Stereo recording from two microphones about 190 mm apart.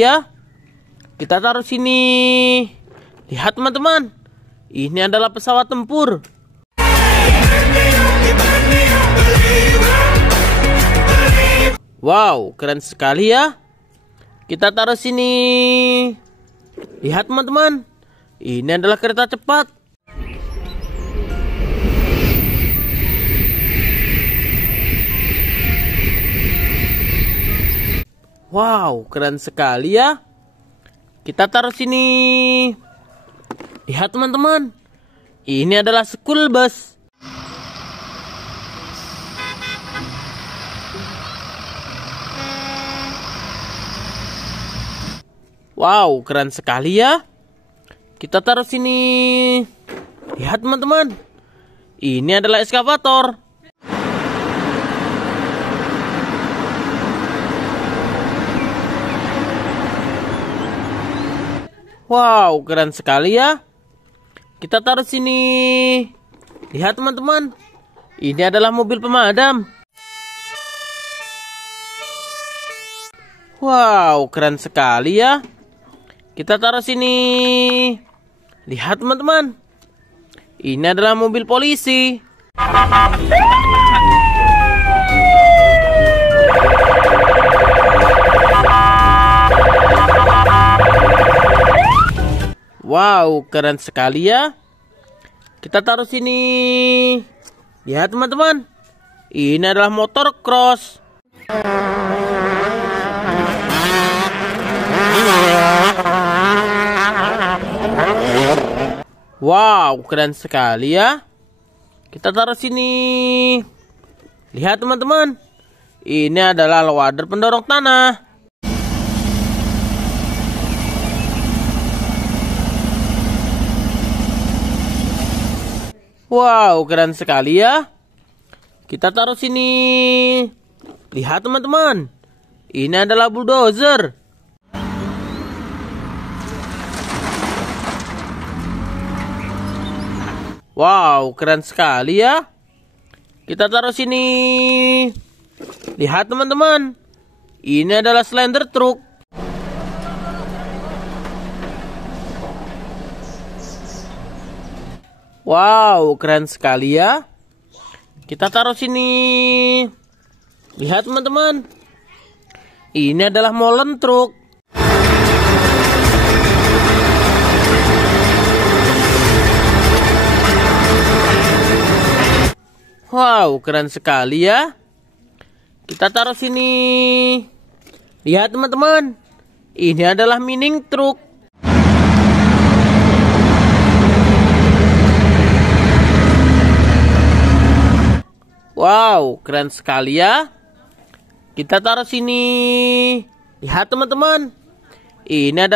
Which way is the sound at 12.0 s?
Centre (ahead or behind).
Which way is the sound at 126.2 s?
5° left (ahead or behind).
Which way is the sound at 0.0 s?
5° left (ahead or behind).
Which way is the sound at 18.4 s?
Centre (ahead or behind).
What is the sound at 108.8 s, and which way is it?
Speech, centre (ahead or behind).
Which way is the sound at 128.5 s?
20° right (ahead or behind).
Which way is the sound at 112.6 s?
20° right (ahead or behind).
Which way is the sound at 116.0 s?
5° left (ahead or behind).